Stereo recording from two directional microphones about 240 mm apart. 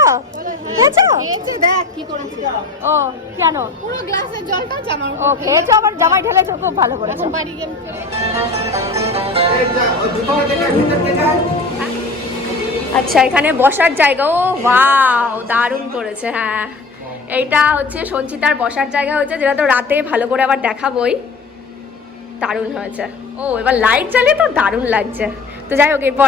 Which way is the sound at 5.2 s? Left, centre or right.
Centre.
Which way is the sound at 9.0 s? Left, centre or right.
Right.